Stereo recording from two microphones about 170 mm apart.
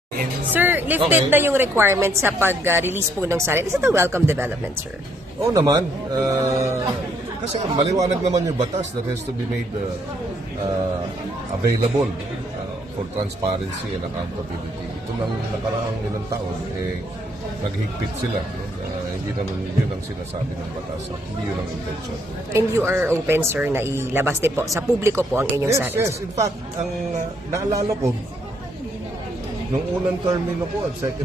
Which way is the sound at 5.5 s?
20° right (ahead or behind).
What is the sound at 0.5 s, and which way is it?
A woman's voice, 10° right (ahead or behind).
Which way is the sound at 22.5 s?
15° right (ahead or behind).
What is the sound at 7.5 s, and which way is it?
Speech, 40° right (ahead or behind).